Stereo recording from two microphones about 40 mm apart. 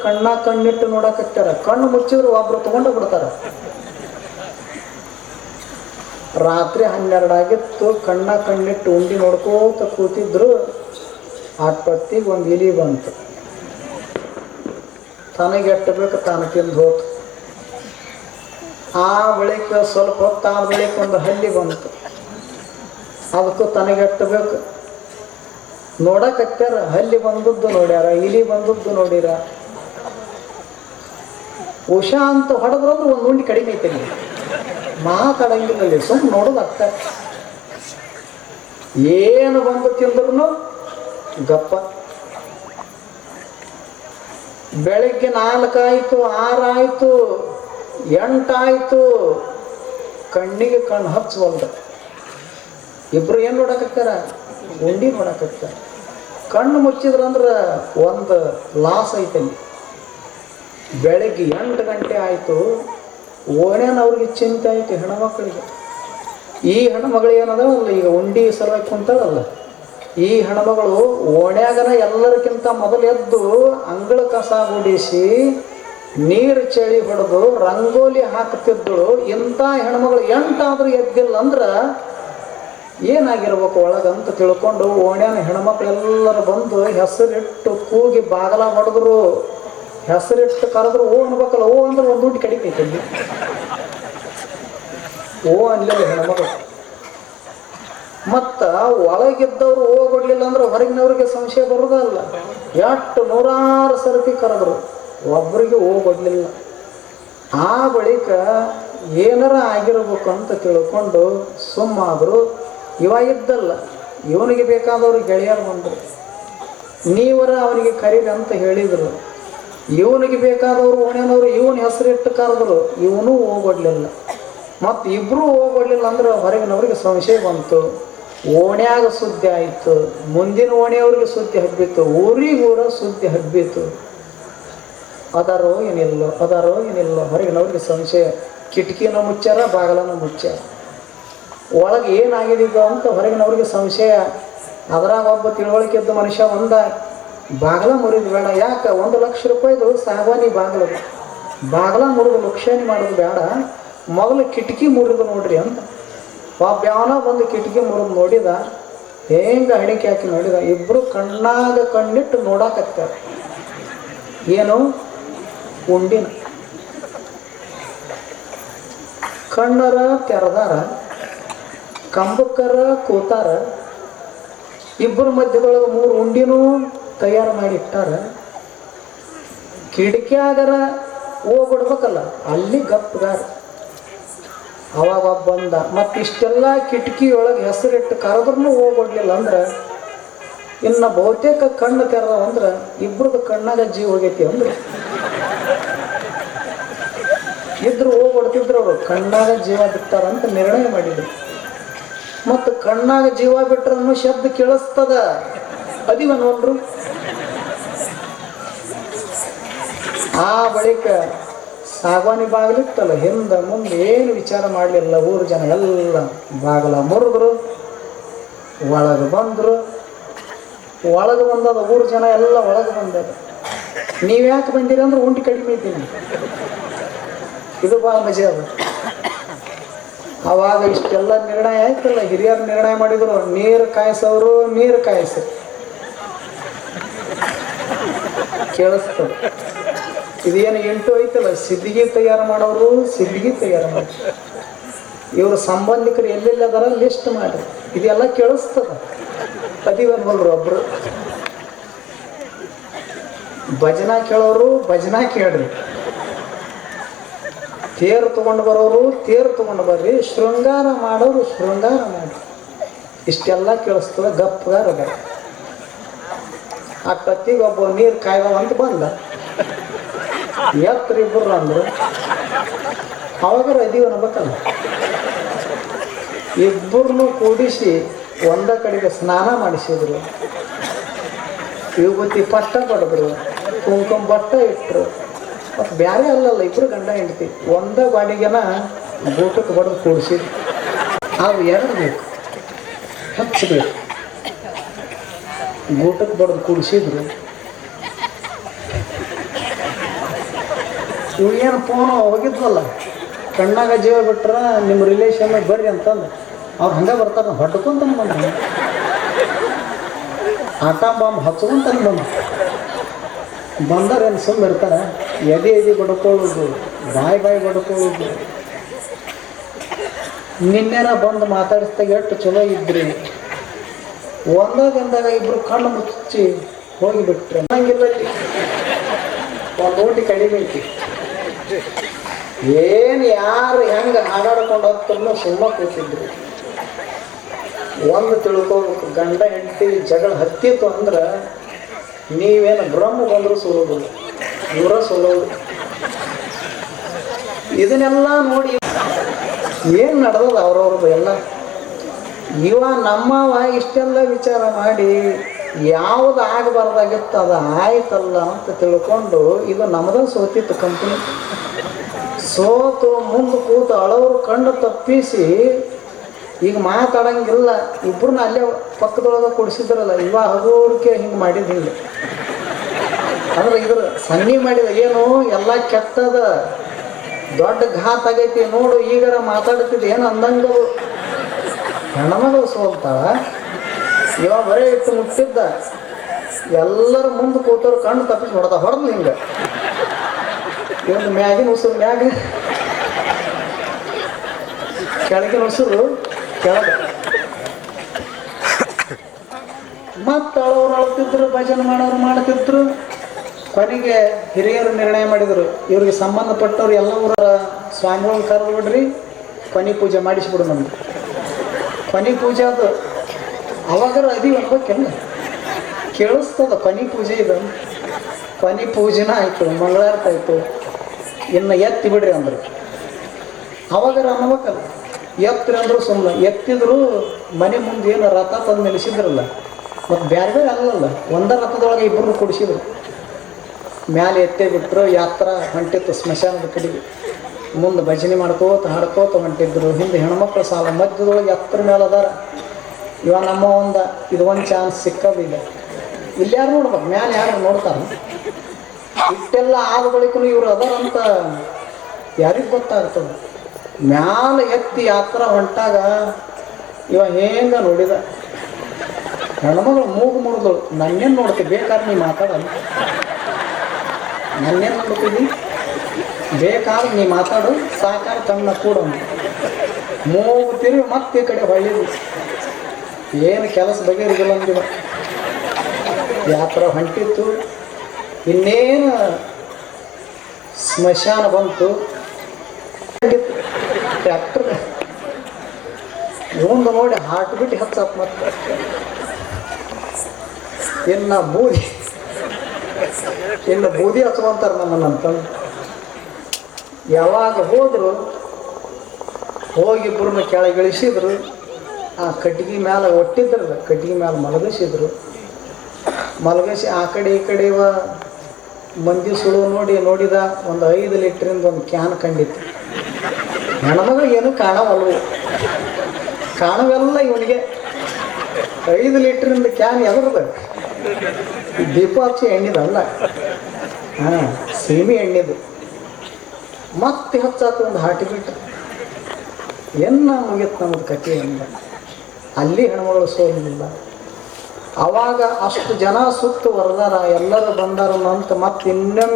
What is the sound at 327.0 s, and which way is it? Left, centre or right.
Speech, centre.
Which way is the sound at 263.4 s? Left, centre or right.
Centre.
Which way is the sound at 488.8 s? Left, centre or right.
Centre.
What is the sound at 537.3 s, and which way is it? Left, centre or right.
A woman's voice, centre.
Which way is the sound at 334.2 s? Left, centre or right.
Centre.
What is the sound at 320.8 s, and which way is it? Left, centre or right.
A man's voice, centre.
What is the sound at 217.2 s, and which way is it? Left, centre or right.
Speech, centre.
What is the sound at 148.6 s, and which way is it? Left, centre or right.
Speech, centre.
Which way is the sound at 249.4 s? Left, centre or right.
Centre.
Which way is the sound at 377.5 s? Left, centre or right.
Centre.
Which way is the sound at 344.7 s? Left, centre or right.
Centre.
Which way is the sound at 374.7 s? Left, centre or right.
Centre.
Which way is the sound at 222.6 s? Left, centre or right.
Centre.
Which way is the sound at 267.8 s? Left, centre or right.
Centre.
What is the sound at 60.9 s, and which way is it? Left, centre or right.
Speech, centre.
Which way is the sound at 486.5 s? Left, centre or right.
Centre.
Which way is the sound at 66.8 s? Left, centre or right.
Centre.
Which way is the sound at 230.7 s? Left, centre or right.
Centre.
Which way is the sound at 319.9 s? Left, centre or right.
Centre.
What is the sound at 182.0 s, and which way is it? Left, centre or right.
A man's voice, centre.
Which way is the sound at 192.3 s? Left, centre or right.
Centre.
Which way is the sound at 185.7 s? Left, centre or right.
Centre.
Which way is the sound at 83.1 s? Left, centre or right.
Centre.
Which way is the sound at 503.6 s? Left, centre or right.
Centre.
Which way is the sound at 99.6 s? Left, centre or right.
Centre.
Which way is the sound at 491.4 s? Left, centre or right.
Left.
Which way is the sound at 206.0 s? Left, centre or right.
Centre.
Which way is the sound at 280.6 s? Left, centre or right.
Centre.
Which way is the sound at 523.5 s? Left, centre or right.
Centre.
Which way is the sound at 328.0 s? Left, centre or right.
Centre.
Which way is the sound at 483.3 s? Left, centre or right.
Centre.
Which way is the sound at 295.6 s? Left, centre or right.
Centre.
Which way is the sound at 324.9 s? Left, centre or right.
Centre.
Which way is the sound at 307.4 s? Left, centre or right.
Centre.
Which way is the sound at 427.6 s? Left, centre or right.
Centre.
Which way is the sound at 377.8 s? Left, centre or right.
Left.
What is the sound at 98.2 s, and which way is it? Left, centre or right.
Speech, centre.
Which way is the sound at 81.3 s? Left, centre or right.
Left.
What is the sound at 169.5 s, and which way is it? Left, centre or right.
A man's voice, centre.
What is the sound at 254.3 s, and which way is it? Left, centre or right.
Speech, centre.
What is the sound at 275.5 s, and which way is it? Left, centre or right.
Chatter, centre.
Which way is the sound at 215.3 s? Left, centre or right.
Centre.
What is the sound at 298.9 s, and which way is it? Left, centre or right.
Chatter, centre.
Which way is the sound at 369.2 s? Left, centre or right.
Left.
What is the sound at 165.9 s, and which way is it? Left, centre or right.
Speech, centre.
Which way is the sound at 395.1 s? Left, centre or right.
Centre.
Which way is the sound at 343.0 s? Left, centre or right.
Centre.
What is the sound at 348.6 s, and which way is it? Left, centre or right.
Chatter, centre.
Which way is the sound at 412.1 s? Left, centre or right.
Centre.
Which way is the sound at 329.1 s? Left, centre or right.
Centre.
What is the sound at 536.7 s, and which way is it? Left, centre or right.
Speech, centre.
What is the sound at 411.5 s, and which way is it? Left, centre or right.
Chatter, centre.